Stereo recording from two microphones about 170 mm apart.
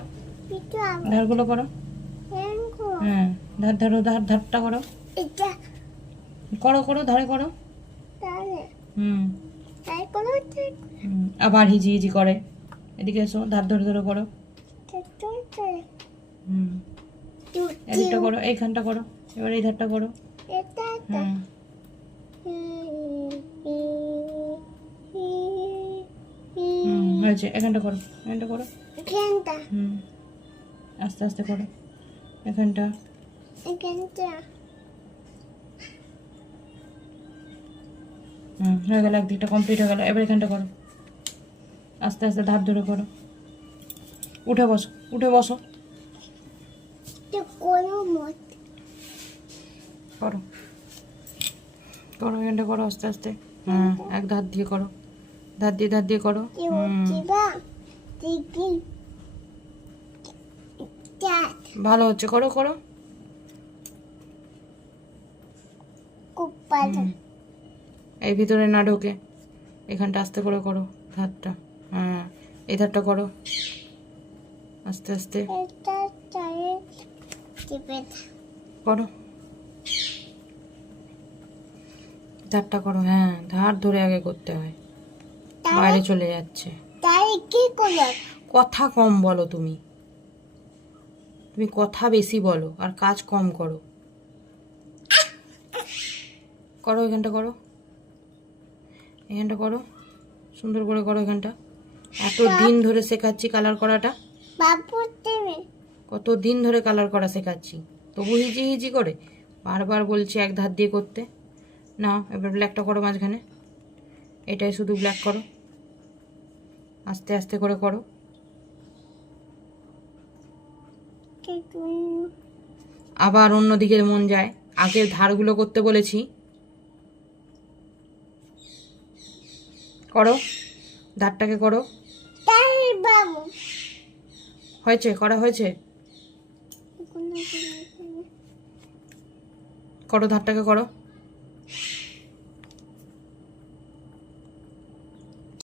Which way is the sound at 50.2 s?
75° right (ahead or behind).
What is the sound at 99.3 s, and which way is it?
A woman's voice, 70° right (ahead or behind).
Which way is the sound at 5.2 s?
25° right (ahead or behind).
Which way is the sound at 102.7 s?
70° right (ahead or behind).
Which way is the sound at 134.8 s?
65° right (ahead or behind).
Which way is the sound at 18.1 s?
45° right (ahead or behind).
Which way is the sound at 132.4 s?
30° right (ahead or behind).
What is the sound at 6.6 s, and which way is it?
A woman's voice, 45° right (ahead or behind).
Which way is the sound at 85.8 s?
65° right (ahead or behind).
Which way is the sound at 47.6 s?
30° right (ahead or behind).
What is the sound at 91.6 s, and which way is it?
A woman's voice, 70° right (ahead or behind).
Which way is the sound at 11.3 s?
40° right (ahead or behind).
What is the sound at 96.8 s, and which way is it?
A woman's voice, 70° right (ahead or behind).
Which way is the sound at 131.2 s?
65° right (ahead or behind).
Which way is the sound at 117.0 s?
65° right (ahead or behind).